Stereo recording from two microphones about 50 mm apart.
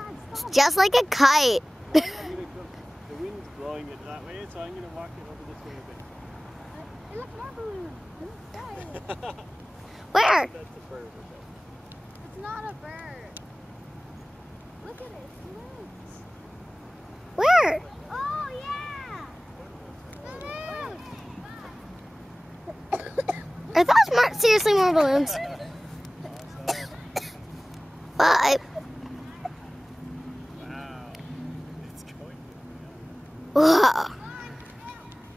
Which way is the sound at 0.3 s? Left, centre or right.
Centre.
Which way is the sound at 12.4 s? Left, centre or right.
Right.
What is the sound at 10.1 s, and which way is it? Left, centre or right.
Speech, centre.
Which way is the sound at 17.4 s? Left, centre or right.
Centre.